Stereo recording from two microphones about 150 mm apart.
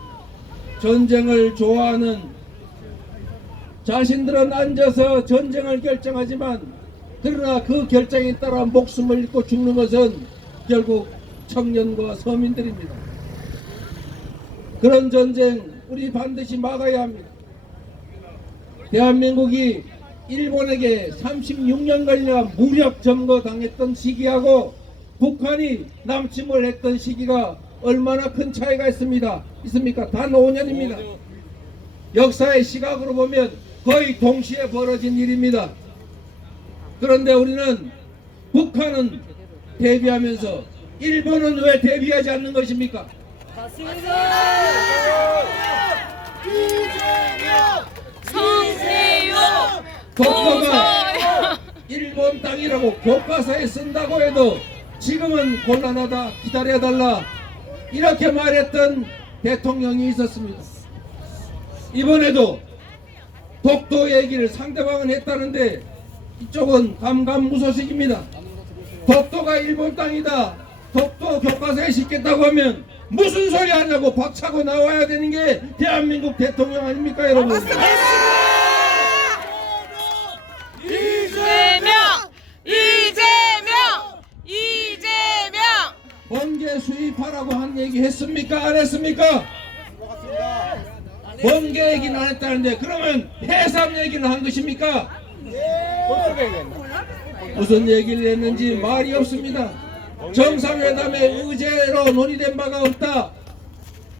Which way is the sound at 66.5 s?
35° right (ahead or behind).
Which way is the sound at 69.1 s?
40° right (ahead or behind).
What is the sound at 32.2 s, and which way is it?
A man's voice, 25° right (ahead or behind).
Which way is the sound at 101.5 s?
55° right (ahead or behind).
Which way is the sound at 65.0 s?
40° right (ahead or behind).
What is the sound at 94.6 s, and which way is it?
A man's voice, 65° right (ahead or behind).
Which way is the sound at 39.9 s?
35° right (ahead or behind).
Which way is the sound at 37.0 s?
35° right (ahead or behind).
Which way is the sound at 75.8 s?
40° right (ahead or behind).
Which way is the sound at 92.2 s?
60° right (ahead or behind).